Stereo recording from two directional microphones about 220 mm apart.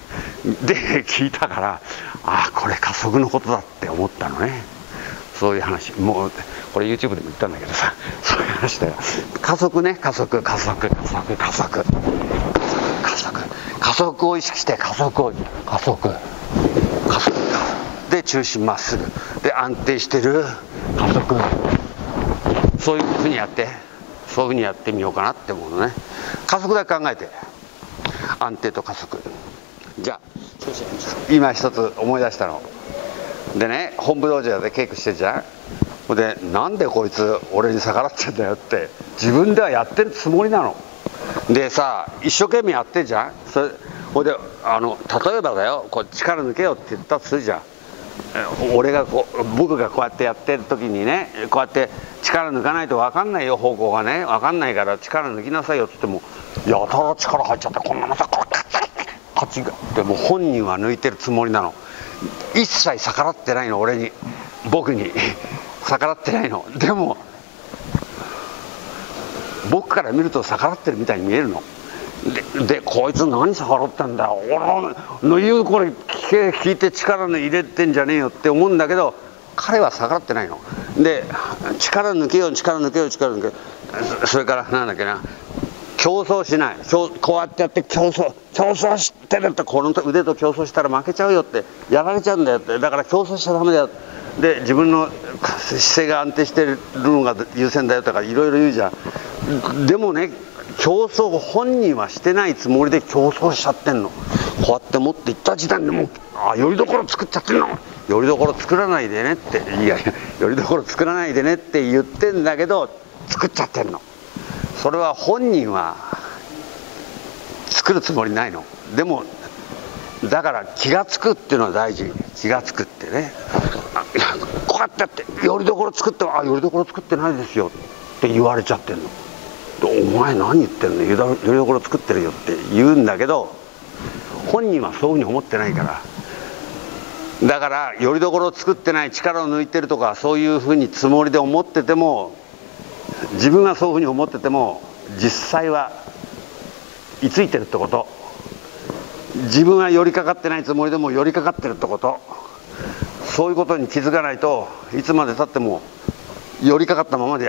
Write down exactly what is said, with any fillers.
で聞いたから、ああこれ加速のことだって思ったのね。そういう話、もうこれ ユーチューブ でも言ったんだけどさ、そういう話だよ。加速ね、加速加速加速加速加速加速を意識して、加速を加速加速で中心まっすぐで安定してる加速、そういうふうにやって、そういうふうにやってみようかなって思うのね。加速だけ考えて、安定と加速。じゃあ今一つ思い出したのでね、本部道場で稽古してるじゃん。ほんで、なんでこいつ俺に逆らってんだよって自分ではやってるつもりなのでさ、一生懸命やってんじゃん。それほんで、あの例えばだよ、こう力抜けよって言ったとするじゃん。俺がこう僕がこうやってやってる時にね、こうやって力抜かないと分かんないよ、方向がね分かんないから力抜きなさいよって言っても、やたら力入っちゃって、こんなまたこれカチッカチッってもう本人は抜いてるつもりなの。一切逆らってないの、俺に、僕に逆らってないの。でも僕から見ると逆らってるみたいに見えるの。で, でこいつ何逆らってんだよ、俺の言うこれ聞, 聞いて力の入れてんじゃねえよって思うんだけど、彼は逆らってないの。で力抜けよう力抜けよう力抜けよう、それからなんだっけな、競争しない、こうやってやって競争競争してるって、この腕と競争したら負けちゃうよって、やられちゃうんだよって、だから競争しちゃダメだよ、で自分の姿勢が安定してるのが優先だよとかいろいろ言うじゃん。でもね、競争を本人はしてないつもりで競争しちゃってんの。こうやって持っていった時点でもう、あ、よりどころ作っちゃってんの、よりどころ作らないでねって、いやいやよりどころ作らないでねって言ってんだけど作っちゃってんの。それは本人は作るつもりないの。でもだから気が付くっていうのは大事。気が付くってね、こうやってやってよりどころ作っても、あ、よりどころ作ってないですよって言われちゃってんの。お前何言ってんの、よりどころ作ってるよって言うんだけど、本人はそういうふうに思ってないから。だからよりどころ作ってない、力を抜いてるとかそういうふうにつもりで思ってても、自分がそういうふうに思ってても実際は居ついてるってこと。自分は寄りかかってないつもりでも寄りかかってるってこと。そういうことに気づかないといつまでたっても寄りかかったままで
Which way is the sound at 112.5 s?
15° left (ahead or behind).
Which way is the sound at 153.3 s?
20° left (ahead or behind).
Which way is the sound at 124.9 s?
15° left (ahead or behind).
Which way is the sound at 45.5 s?
15° left (ahead or behind).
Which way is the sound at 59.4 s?
25° left (ahead or behind).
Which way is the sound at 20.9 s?
20° left (ahead or behind).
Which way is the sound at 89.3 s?
20° left (ahead or behind).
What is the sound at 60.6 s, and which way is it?
Speech, 20° left (ahead or behind).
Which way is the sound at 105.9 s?
20° left (ahead or behind).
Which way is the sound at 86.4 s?
10° left (ahead or behind).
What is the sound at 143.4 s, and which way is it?
A man's voice, 20° left (ahead or behind).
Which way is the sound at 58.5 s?
10° left (ahead or behind).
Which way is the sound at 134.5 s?
20° left (ahead or behind).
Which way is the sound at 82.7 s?
20° left (ahead or behind).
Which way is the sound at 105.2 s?
10° left (ahead or behind).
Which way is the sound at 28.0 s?
20° left (ahead or behind).